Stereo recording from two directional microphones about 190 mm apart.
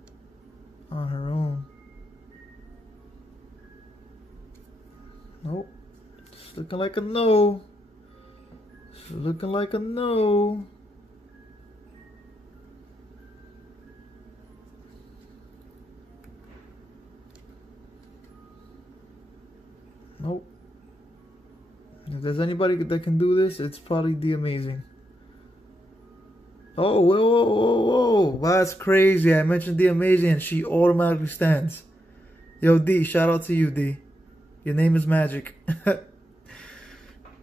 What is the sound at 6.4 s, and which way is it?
Speech, 30° left (ahead or behind).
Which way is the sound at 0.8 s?
30° left (ahead or behind).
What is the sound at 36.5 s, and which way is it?
Snort, 5° left (ahead or behind).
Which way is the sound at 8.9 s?
30° left (ahead or behind).